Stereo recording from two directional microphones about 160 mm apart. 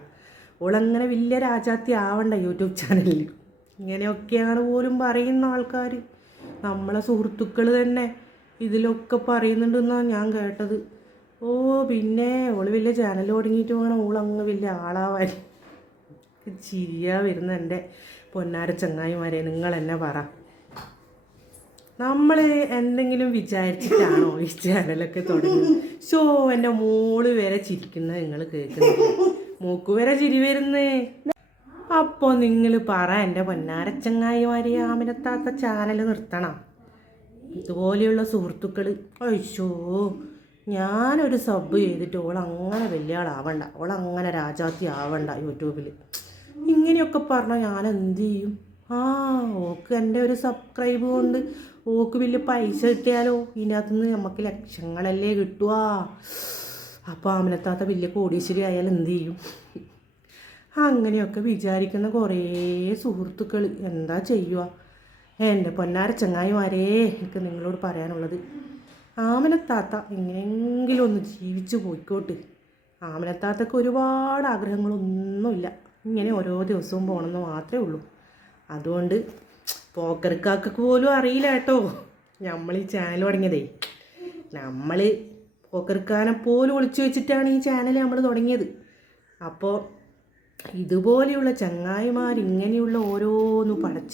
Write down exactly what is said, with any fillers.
ഓളങ്ങനെ വലിയ രാജാത്തി ആവണ്ട യൂട്യൂബ് ചാനലിൽ. ഇങ്ങനെയൊക്കെയാണ് പോലും പറയുന്ന ആൾക്കാർ. നമ്മളെ സുഹൃത്തുക്കൾ തന്നെ ഇതിലൊക്കെ പറയുന്നുണ്ടെന്നാണ് ഞാൻ കേട്ടത്. ഓ പിന്നെ ഓള് വലിയ ചാനൽ തുടങ്ങിയിട്ട് വേണം ഓളങ്ങ് വലിയ ആളാവാൻ. ചിരിയാ വരുന്ന എൻ്റെ പൊന്നാര ചങ്ങായിമാരെ, നിങ്ങൾ എന്നെ പറ, നമ്മൾ എന്തെങ്കിലും വിചാരിച്ചിട്ടാണോ ഈ ചാനലൊക്കെ തുടങ്ങുന്നത്? ഷോ എൻ്റെ മോള് വരെ ചിരിക്കുന്നത് നിങ്ങൾ കേൾക്കുന്നത്, മൂക്ക് വരെ ചിരി വരുന്നേ. അപ്പോൾ നിങ്ങൾ പറ എൻ്റെ പൊന്നാര ചങ്ങായിമാരെ, ആമിനത്താത്ത ചാനൽ നിർത്തണം. ഇതുപോലെയുള്ള സുഹൃത്തുക്കൾ, അയ്യോ ഞാനൊരു സബ് ചെയ്തിട്ട് ഓളങ്ങനെ വലിയ ആളാവണ്ട, ഓളങ്ങനെ രാജാത്തി ആവണ്ട യൂട്യൂബിൽ, ഇങ്ങനെയൊക്കെ പറഞ്ഞാൽ ഞാൻ എന്ത് ചെയ്യും? ആ ഓക്ക് എൻ്റെ ഒരു സബ്സ്ക്രൈബ് കൊണ്ട് ഓക്ക് വലിയ പൈസ കിട്ടിയാലോ, ഇതിനകത്തുനിന്ന് നമുക്ക് ലക്ഷങ്ങളല്ലേ കിട്ടുക. അപ്പോൾ ആമിനത്താത്ത വലിയ കോടീശ്വരി ആയാൽ എന്ത് ചെയ്യും? അങ്ങനെയൊക്കെ വിചാരിക്കുന്ന കുറേ സുഹൃത്തുക്കൾ, എന്താ ചെയ്യുക? എൻ്റെ പൊന്നാര ചങ്ങായിമാരേ, എനിക്ക് നിങ്ങളോട് പറയാനുള്ളത്, ആമിനത്താത്ത എങ്ങനെയെങ്കിലും ഒന്ന് ജീവിച്ചു പോയിക്കോട്ട്. ആമിനത്താത്തക്ക് ഒരുപാട് ആഗ്രഹങ്ങളൊന്നുമില്ല, ഇങ്ങനെ ഓരോ ദിവസവും പോകണമെന്ന് മാത്രമേ ഉള്ളൂ. അതുകൊണ്ട് പോക്കർക്കാർക്ക് പോലും അറിയില്ല കേട്ടോ നമ്മൾ ഈ ചാനൽ തുടങ്ങിയതേ. നമ്മൾ പോക്കർക്കാനെ പോലും ഒളിച്ചു വെച്ചിട്ടാണ് ഈ ചാനൽ നമ്മൾ തുടങ്ങിയത്. അപ്പോൾ ഇതുപോലെയുള്ള ചങ്ങായിമാർ ഇങ്ങനെയുള്ള ഓരോന്നും പഠിച്ച്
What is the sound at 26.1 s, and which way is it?
Speech, 30° left (ahead or behind).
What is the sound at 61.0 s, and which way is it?
A woman's voice, 15° left (ahead or behind).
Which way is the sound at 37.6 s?
10° left (ahead or behind).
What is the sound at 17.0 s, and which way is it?
Speech, 15° left (ahead or behind).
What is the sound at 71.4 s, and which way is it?
Speech, 20° left (ahead or behind).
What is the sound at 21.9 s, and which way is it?
Speech, 25° left (ahead or behind).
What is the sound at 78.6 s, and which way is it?
Speech, 20° left (ahead or behind).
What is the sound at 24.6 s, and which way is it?
A woman's voice, 15° left (ahead or behind).